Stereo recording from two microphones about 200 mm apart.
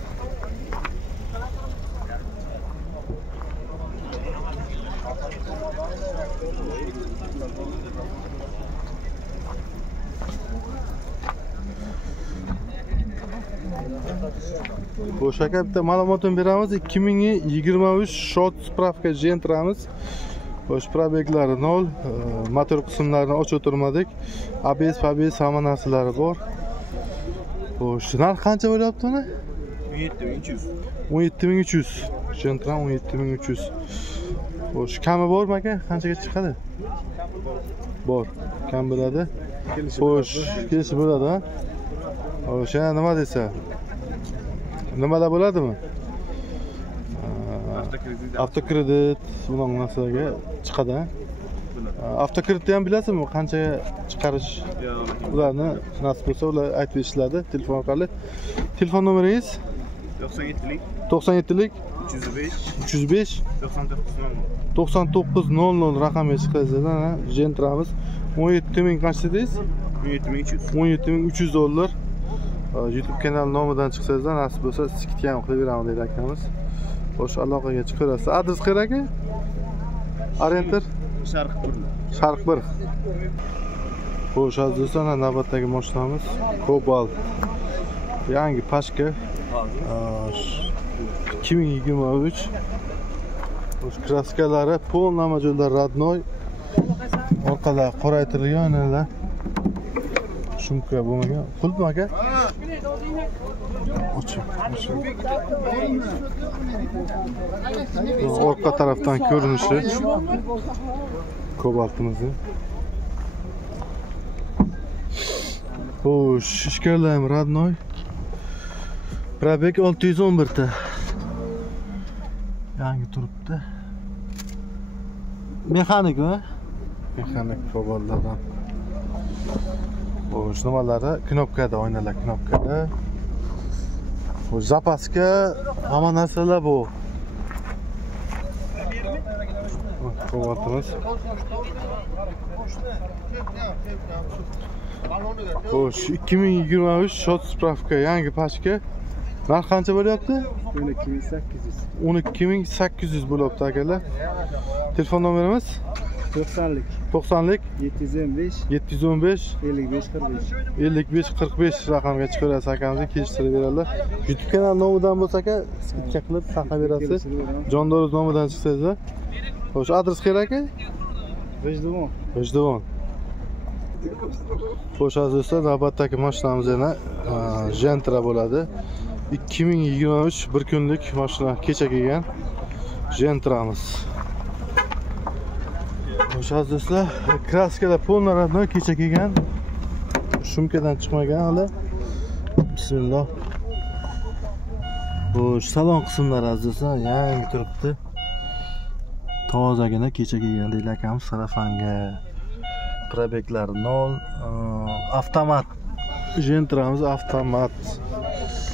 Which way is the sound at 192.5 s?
20° right (ahead or behind).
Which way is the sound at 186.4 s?
5° left (ahead or behind).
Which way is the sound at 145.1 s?
50° right (ahead or behind).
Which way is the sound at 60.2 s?
60° right (ahead or behind).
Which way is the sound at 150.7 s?
45° right (ahead or behind).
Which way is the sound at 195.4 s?
10° left (ahead or behind).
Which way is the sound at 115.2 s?
25° right (ahead or behind).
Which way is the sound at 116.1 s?
15° right (ahead or behind).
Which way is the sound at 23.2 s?
Centre (ahead or behind).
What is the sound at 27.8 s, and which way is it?
Speech, 10° right (ahead or behind).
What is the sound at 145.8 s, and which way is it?
Speech, 10° right (ahead or behind).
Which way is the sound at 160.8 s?
5° right (ahead or behind).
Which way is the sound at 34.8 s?
Centre (ahead or behind).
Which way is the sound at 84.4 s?
Centre (ahead or behind).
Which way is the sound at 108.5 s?
5° left (ahead or behind).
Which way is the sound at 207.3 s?
15° right (ahead or behind).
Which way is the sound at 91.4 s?
10° left (ahead or behind).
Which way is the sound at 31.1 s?
10° right (ahead or behind).